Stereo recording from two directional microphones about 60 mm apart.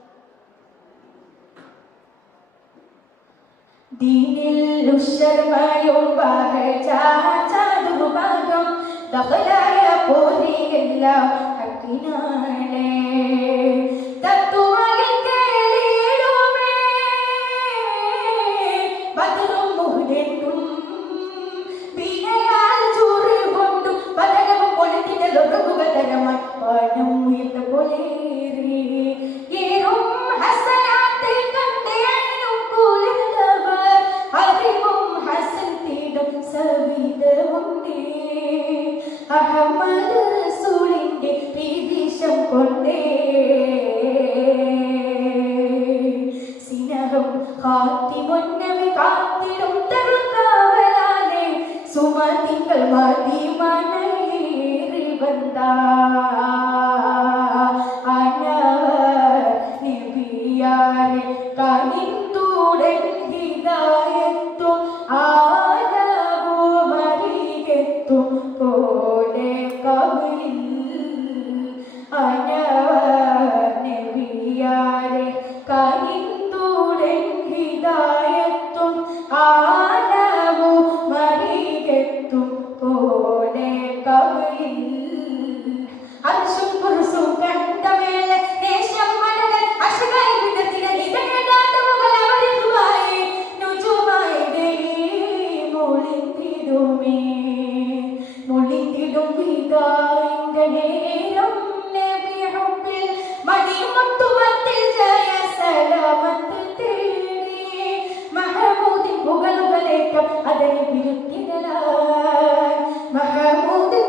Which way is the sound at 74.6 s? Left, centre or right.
Left.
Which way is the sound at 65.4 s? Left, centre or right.
Left.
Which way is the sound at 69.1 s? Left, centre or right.
Left.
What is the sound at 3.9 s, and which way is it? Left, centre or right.
Female singing, left.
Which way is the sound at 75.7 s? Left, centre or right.
Left.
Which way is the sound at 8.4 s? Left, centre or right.
Left.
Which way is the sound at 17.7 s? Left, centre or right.
Left.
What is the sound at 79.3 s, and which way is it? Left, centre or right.
Music, left.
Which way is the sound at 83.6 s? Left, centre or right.
Left.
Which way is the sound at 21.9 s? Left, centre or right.
Left.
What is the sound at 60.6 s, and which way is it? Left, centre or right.
Child singing, left.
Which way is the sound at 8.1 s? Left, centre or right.
Left.